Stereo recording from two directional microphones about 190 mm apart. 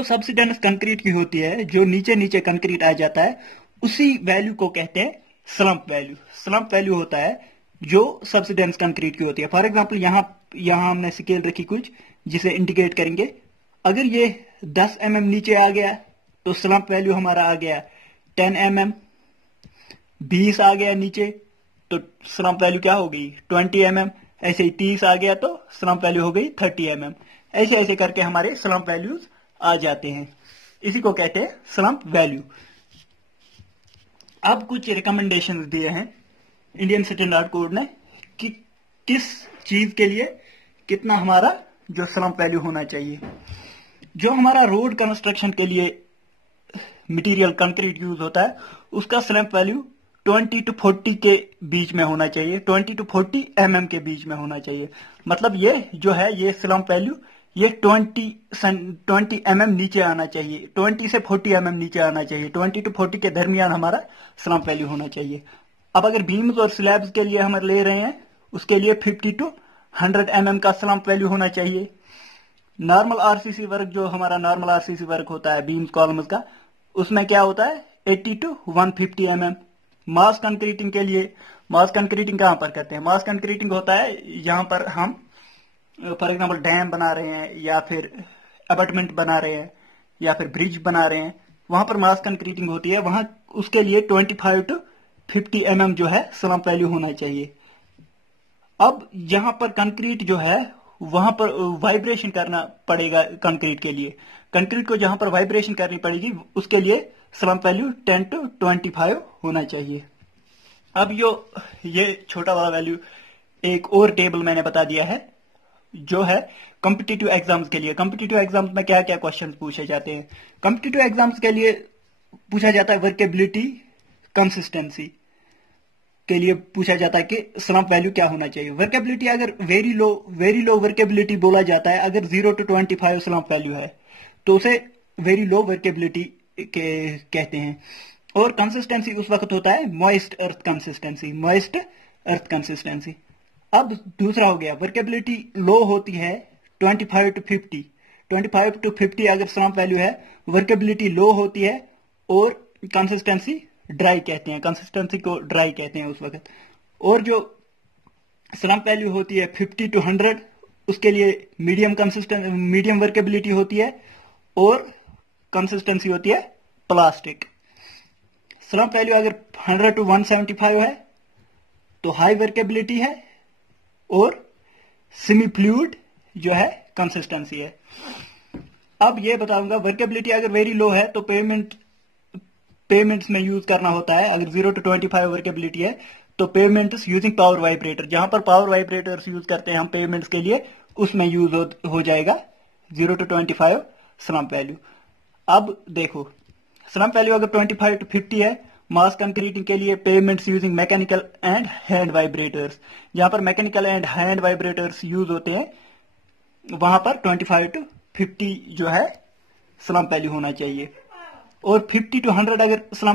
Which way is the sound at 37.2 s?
30° right (ahead or behind).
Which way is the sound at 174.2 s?
40° right (ahead or behind).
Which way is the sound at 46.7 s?
30° right (ahead or behind).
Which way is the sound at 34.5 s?
45° right (ahead or behind).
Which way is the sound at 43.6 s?
45° right (ahead or behind).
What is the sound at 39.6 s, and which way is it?
Speech, 60° right (ahead or behind).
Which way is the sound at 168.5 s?
45° right (ahead or behind).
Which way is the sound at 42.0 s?
15° right (ahead or behind).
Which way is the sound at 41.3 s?
30° right (ahead or behind).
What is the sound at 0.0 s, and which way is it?
Speech, 50° right (ahead or behind).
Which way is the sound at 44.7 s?
50° right (ahead or behind).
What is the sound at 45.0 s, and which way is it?
Speech, 35° right (ahead or behind).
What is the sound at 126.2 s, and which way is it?
Speech, 55° right (ahead or behind).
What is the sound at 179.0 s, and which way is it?
A man's voice, 50° right (ahead or behind).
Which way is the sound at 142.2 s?
55° right (ahead or behind).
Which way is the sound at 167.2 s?
45° right (ahead or behind).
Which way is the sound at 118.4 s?
35° right (ahead or behind).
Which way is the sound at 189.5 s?
25° right (ahead or behind).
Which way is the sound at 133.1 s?
40° right (ahead or behind).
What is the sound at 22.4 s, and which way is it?
Speech, 35° right (ahead or behind).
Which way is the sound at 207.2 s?
45° right (ahead or behind).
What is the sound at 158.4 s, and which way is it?
Speech, 50° right (ahead or behind).